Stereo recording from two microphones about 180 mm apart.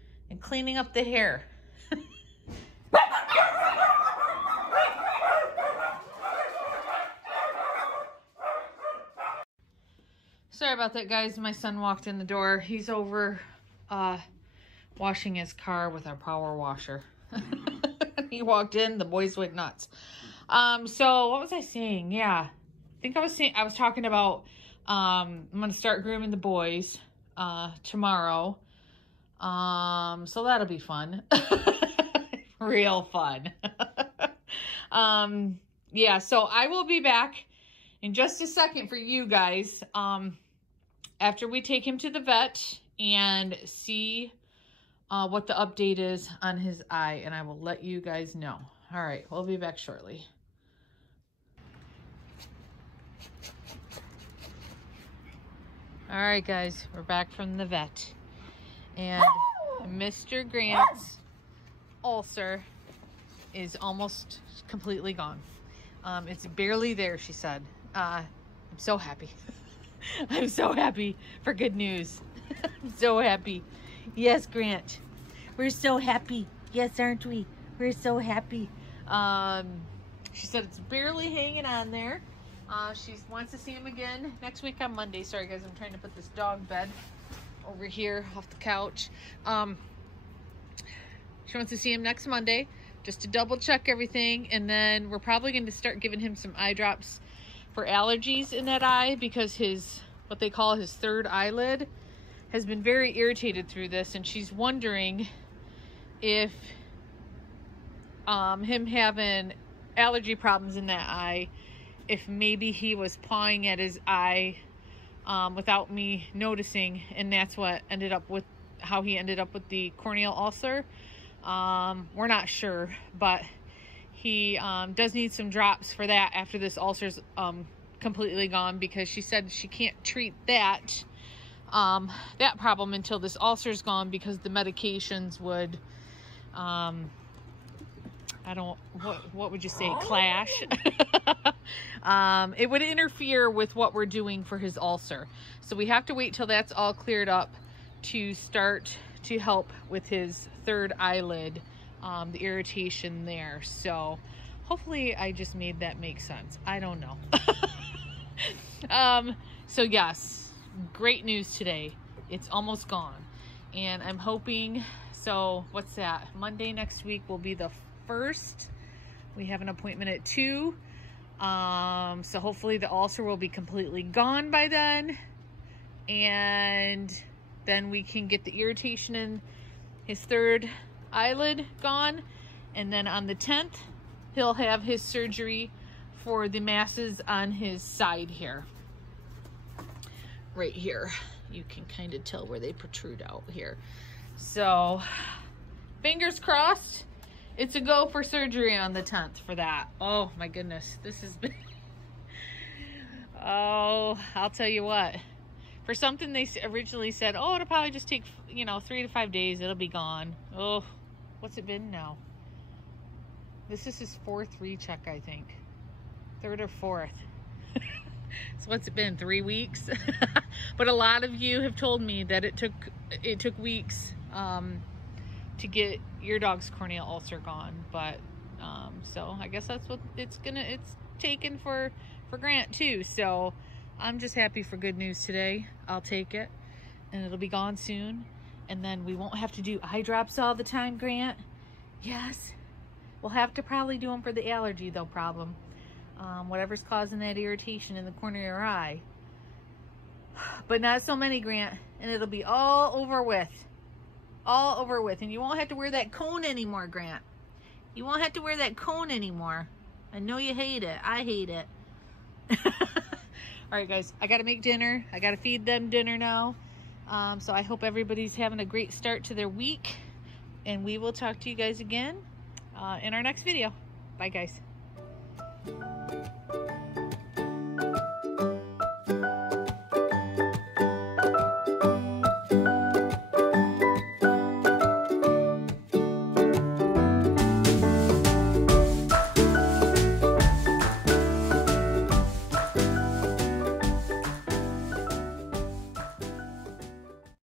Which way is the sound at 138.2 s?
5° left (ahead or behind).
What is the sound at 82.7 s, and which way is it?
A woman's voice, 5° left (ahead or behind).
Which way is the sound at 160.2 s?
10° left (ahead or behind).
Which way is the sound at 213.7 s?
15° left (ahead or behind).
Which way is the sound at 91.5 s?
5° left (ahead or behind).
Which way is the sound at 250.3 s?
10° left (ahead or behind).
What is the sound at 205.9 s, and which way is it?
Speech, 5° left (ahead or behind).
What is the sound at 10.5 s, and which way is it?
A woman's voice, 5° left (ahead or behind).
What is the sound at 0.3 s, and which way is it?
A woman's voice, 10° left (ahead or behind).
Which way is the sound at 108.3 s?
5° left (ahead or behind).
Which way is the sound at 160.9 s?
5° left (ahead or behind).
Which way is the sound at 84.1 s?
Centre (ahead or behind).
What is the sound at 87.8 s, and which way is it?
A woman's voice, centre (ahead or behind).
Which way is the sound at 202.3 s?
10° left (ahead or behind).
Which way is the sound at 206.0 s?
5° left (ahead or behind).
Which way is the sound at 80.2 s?
15° left (ahead or behind).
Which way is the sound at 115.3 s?
10° left (ahead or behind).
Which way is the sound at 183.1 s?
10° left (ahead or behind).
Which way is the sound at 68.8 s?
5° left (ahead or behind).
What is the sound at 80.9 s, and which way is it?
A woman's voice, 15° left (ahead or behind).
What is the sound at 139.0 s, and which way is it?
Speech, 15° left (ahead or behind).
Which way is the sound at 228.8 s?
5° left (ahead or behind).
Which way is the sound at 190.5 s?
5° left (ahead or behind).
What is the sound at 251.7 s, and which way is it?
A woman's voice, 10° left (ahead or behind).